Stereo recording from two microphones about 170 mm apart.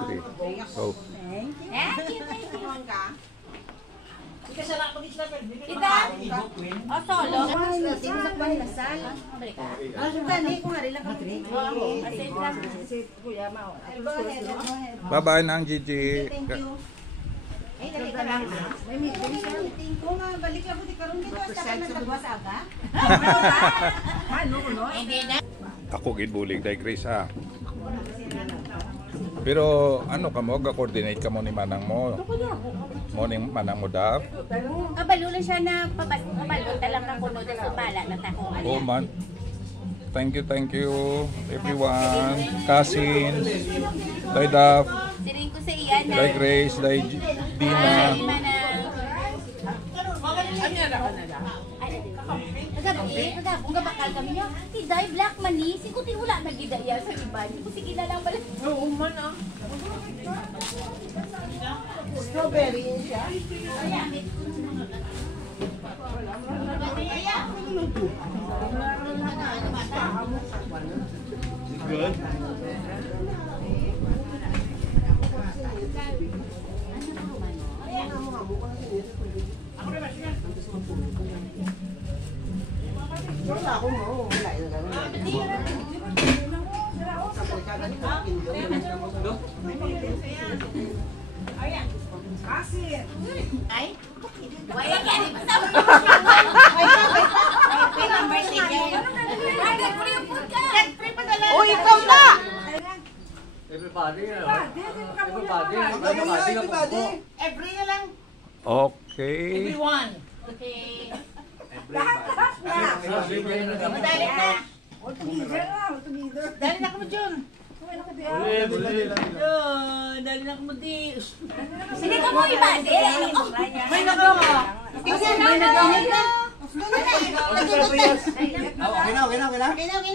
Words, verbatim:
Oh. Thank you. Thank you, thank you. Kita oh, solo? Hindi ko sa kumahin na sal. Balik ka. Ano sa kumahin ko nga rin lang kami. Safe lang. Safe kuya, mao. Bye-bye nang Gigi. Thank you. Ay, nakita lang ha. May meeting ko nga. Balik ka buti karoon dito. Basta ka nagkagawa sa aga. Ano ko no? Hindi na. Ako gidbulig dahil Grace ha. Pero ano ka mo, ga-coordinate ka mo ni manang mo. Mo ni manang mo daw. Kabalo lang siya na kabalo talang ka kuno sa bala na tako. Oh man. Thank you, thank you everyone. Cousins. Dai Daf. Siring ko sa iyan na. Dai Grace, dai Dina. Kagabi, kagabi, kung bakal kami niya, si Dai Black Mani, si Kuti wala nagidaya sa iba. Hindi ko sige na lang pala. Oo man ah. Strawberry siya. Ayan. Ayan. Good. Ako na ba siya? Wala ako mo, wala yung gano'n. Sa pagkagan ko, kindo. Ayan. Kasi. Ay? Wala ka rin. Ay, pay number sige. Ay, nag-pre-food ka. Nag-pre-padala. Oh, ikaw na! Everybody. Everybody. Everybody. Every na lang. Okay. Everyone. Okay. Lahat-lahat na. Madali na. Altogether na. Altogether. Dali na ka mo, John. Dali na ka mo, di. Sige ka mo, iba. May nagawa. May nagawa. Okay na, okay na, okay na. Okay na, okay na.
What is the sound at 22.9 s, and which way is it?
Speech, 15° right (ahead or behind).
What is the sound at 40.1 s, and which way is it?
Speech, 15° right (ahead or behind).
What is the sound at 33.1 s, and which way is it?
Speech, 20° right (ahead or behind).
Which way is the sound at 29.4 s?
20° right (ahead or behind).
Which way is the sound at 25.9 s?
5° right (ahead or behind).